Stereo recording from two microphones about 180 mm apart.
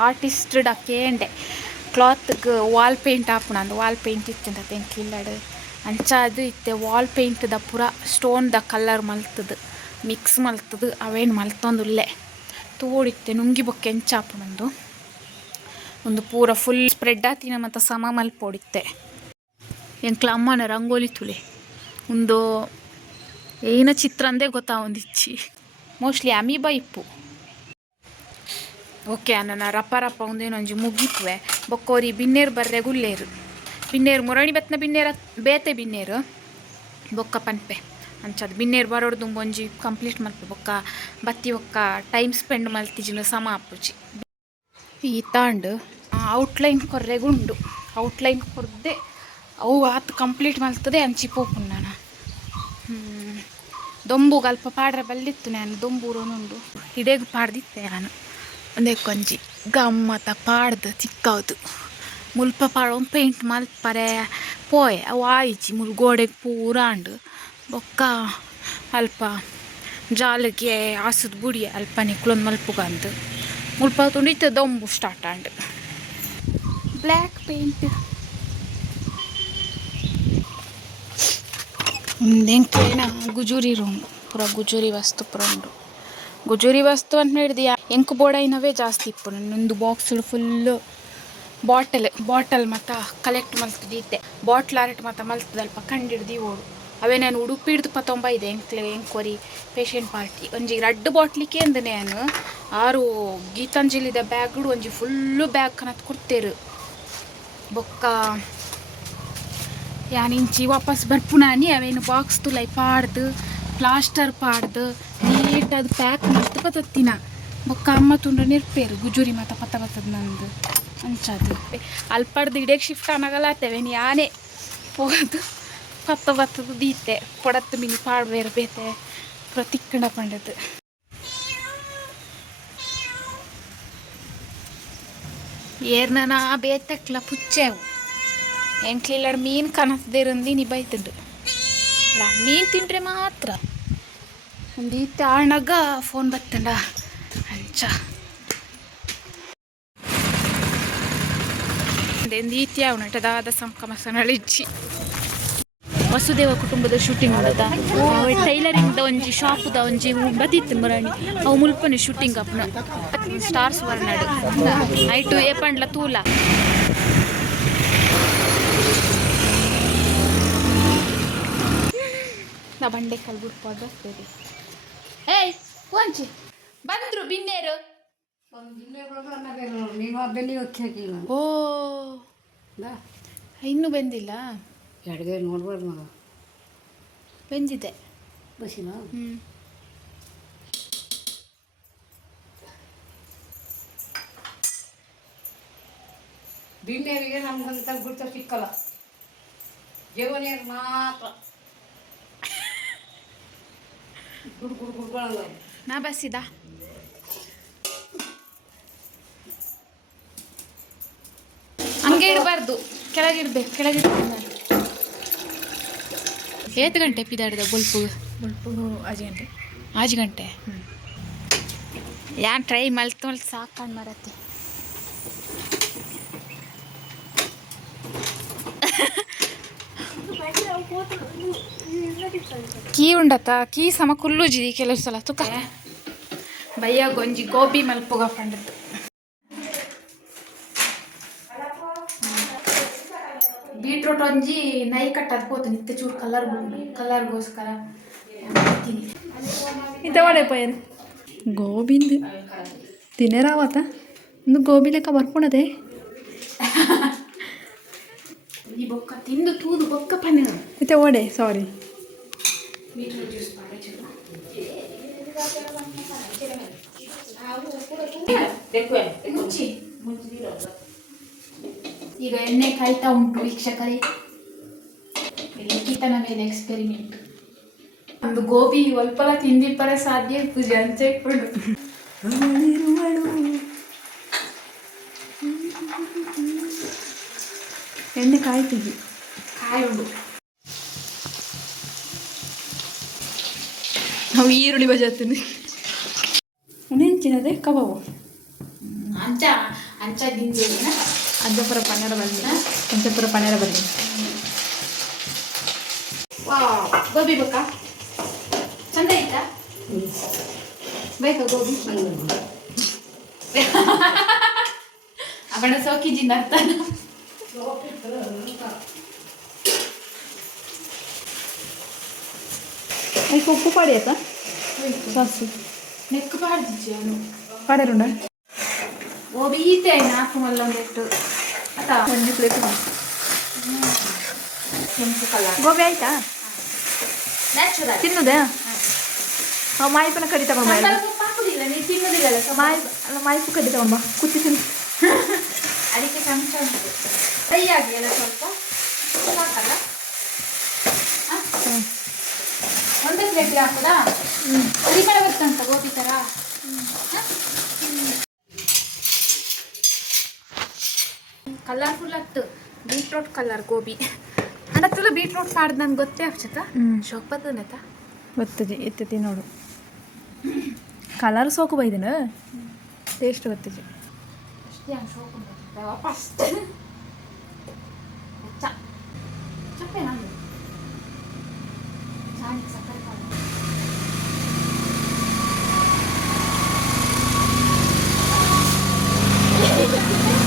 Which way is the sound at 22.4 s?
10° right (ahead or behind).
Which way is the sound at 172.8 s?
30° right (ahead or behind).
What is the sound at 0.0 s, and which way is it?
Speech, 5° right (ahead or behind).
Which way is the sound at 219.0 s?
5° left (ahead or behind).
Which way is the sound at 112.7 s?
15° left (ahead or behind).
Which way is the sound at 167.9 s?
40° right (ahead or behind).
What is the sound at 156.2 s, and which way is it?
Speech, 10° right (ahead or behind).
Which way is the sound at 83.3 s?
Centre (ahead or behind).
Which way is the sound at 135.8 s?
Centre (ahead or behind).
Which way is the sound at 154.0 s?
15° left (ahead or behind).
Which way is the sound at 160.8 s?
35° right (ahead or behind).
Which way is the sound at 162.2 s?
20° right (ahead or behind).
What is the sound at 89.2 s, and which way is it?
Speech, centre (ahead or behind).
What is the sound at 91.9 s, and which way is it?
A woman's voice, 5° left (ahead or behind).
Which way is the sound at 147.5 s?
Centre (ahead or behind).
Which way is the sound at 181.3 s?
10° left (ahead or behind).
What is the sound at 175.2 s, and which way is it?
Babbling, 35° right (ahead or behind).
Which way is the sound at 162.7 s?
5° left (ahead or behind).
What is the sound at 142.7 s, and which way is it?
Speech, 10° right (ahead or behind).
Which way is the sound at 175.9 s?
35° right (ahead or behind).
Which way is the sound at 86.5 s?
10° left (ahead or behind).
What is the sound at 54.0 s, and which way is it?
Speech, centre (ahead or behind).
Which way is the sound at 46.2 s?
5° right (ahead or behind).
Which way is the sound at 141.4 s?
30° left (ahead or behind).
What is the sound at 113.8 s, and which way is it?
A woman's voice, 10° right (ahead or behind).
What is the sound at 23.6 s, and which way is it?
A woman's voice, 10° left (ahead or behind).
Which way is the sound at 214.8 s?
75° left (ahead or behind).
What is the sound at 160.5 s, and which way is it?
A woman's voice, 35° right (ahead or behind).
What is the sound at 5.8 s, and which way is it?
Speech, centre (ahead or behind).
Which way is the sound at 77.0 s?
15° right (ahead or behind).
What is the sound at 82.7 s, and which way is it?
A child's voice, 10° right (ahead or behind).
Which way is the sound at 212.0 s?
Centre (ahead or behind).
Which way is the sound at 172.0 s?
25° right (ahead or behind).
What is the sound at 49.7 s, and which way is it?
Speech, 10° right (ahead or behind).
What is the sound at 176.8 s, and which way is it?
A woman's voice, 15° left (ahead or behind).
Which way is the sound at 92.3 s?
5° right (ahead or behind).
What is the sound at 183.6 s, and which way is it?
Speech, 10° left (ahead or behind).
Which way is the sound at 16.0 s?
5° right (ahead or behind).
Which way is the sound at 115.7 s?
25° right (ahead or behind).